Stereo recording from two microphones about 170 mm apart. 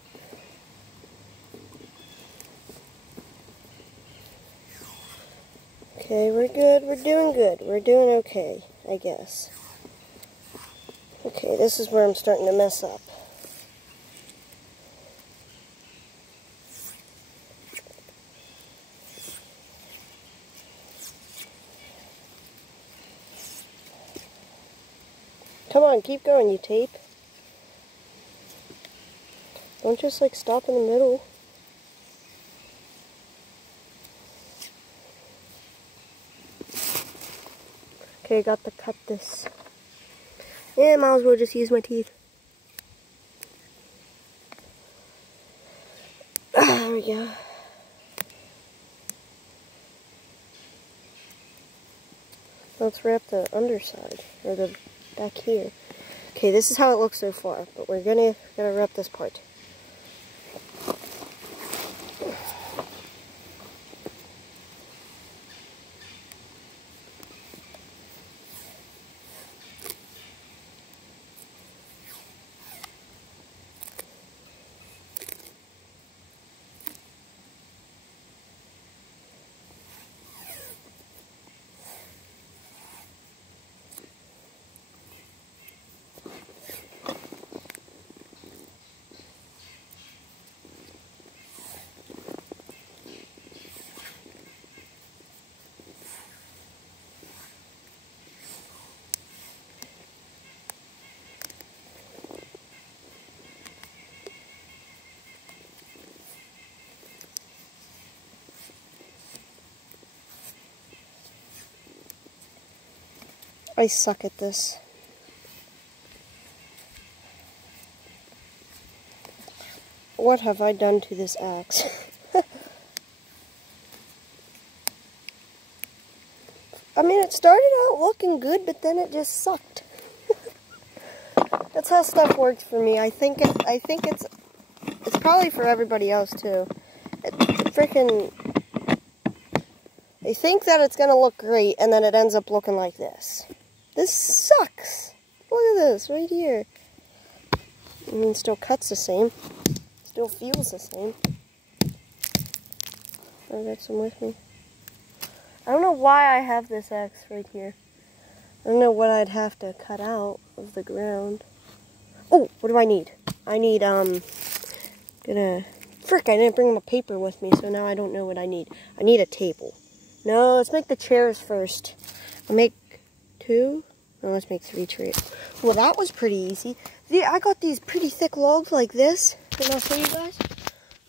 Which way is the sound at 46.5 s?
20° left (ahead or behind).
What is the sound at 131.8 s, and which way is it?
Speech, 15° left (ahead or behind).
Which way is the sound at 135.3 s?
20° left (ahead or behind).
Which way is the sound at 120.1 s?
25° left (ahead or behind).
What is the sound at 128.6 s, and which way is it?
A woman's voice, 20° left (ahead or behind).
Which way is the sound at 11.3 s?
25° left (ahead or behind).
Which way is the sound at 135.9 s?
20° left (ahead or behind).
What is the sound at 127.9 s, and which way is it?
Speech, 40° left (ahead or behind).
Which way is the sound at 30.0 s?
25° left (ahead or behind).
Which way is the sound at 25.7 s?
25° left (ahead or behind).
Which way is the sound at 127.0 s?
20° left (ahead or behind).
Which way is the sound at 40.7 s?
20° left (ahead or behind).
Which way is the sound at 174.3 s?
25° left (ahead or behind).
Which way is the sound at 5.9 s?
20° left (ahead or behind).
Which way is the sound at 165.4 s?
60° left (ahead or behind).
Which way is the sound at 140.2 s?
20° left (ahead or behind).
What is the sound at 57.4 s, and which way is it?
Speech, 30° left (ahead or behind).